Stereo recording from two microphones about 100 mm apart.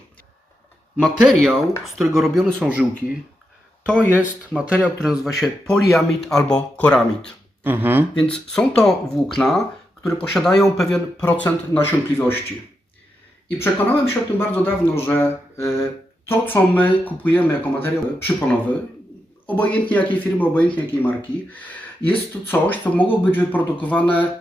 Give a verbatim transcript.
Materiał, z którego robione są żyłki, to jest materiał, który nazywa się poliamid albo koramid. Mhm. Więc są to włókna, które posiadają pewien procent nasiąkliwości. I przekonałem się o tym bardzo dawno, że to, co my kupujemy jako materiał przyponowy, obojętnie jakiej firmy, obojętnie jakiej marki, jest to coś, co mogło być wyprodukowane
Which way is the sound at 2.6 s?
15° right (ahead or behind).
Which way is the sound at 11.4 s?
20° left (ahead or behind).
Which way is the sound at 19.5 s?
15° left (ahead or behind).